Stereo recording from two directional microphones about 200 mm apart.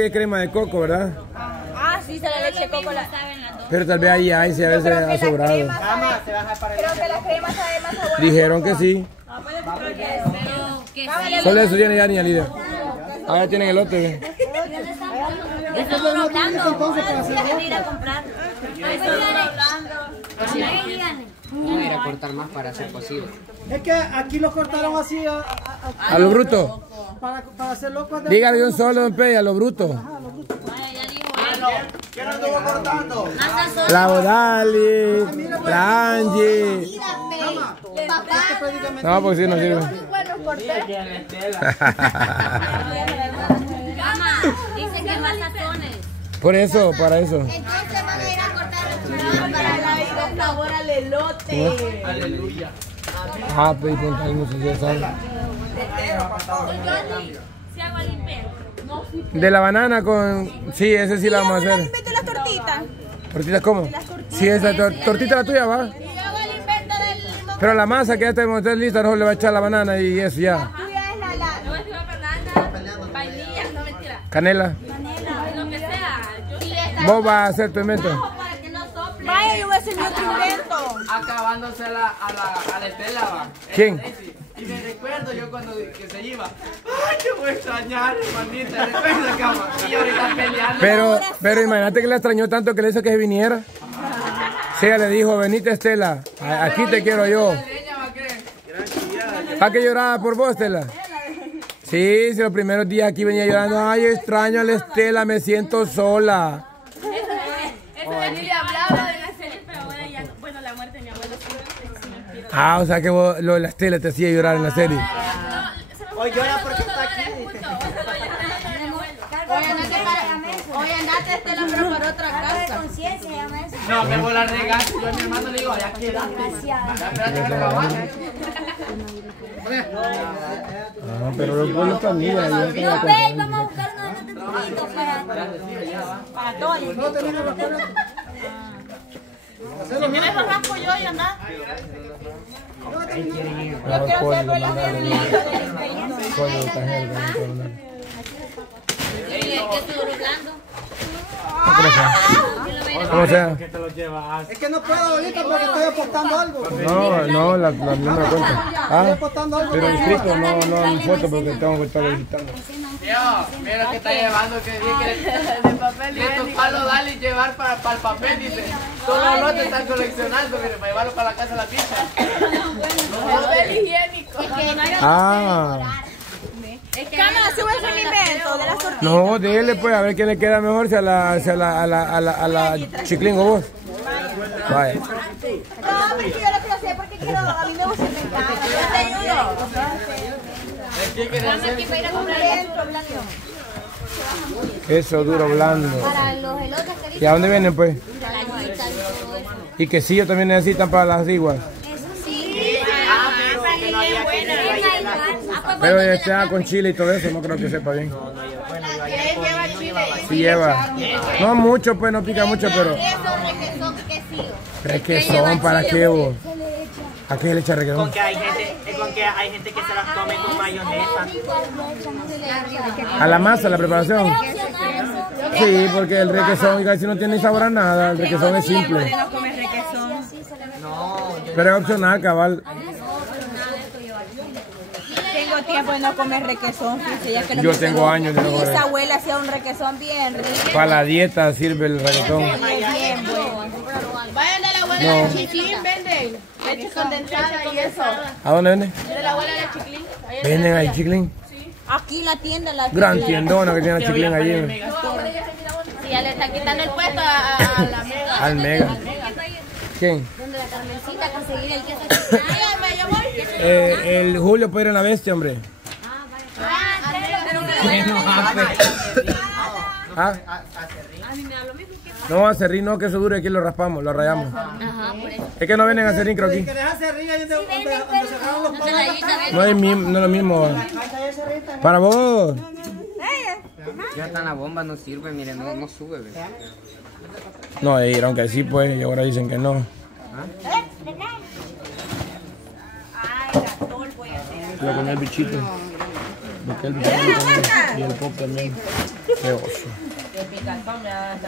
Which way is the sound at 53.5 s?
25° right (ahead or behind).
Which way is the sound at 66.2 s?
20° right (ahead or behind).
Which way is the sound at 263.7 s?
25° left (ahead or behind).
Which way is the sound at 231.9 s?
15° left (ahead or behind).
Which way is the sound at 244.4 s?
30° left (ahead or behind).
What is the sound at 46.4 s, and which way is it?
Speech, 45° right (ahead or behind).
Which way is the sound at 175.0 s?
20° left (ahead or behind).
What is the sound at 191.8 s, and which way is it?
A woman's voice, 10° right (ahead or behind).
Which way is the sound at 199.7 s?
20° right (ahead or behind).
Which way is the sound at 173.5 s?
20° right (ahead or behind).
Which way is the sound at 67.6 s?
5° right (ahead or behind).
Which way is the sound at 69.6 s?
5° right (ahead or behind).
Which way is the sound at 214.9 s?
20° left (ahead or behind).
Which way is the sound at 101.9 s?
5° right (ahead or behind).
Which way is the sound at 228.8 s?
50° right (ahead or behind).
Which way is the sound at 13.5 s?
50° right (ahead or behind).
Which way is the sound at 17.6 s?
10° right (ahead or behind).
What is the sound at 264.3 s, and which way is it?
Speech, 40° left (ahead or behind).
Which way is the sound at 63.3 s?
15° right (ahead or behind).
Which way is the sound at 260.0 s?
20° right (ahead or behind).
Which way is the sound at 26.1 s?
35° right (ahead or behind).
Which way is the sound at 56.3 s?
20° right (ahead or behind).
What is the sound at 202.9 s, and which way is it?
Chatter, 50° right (ahead or behind).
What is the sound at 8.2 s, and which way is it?
A man's voice, 20° left (ahead or behind).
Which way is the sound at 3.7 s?
20° left (ahead or behind).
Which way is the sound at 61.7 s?
15° right (ahead or behind).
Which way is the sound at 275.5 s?
10° left (ahead or behind).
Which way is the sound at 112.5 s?
5° right (ahead or behind).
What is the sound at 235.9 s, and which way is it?
Speech, 15° right (ahead or behind).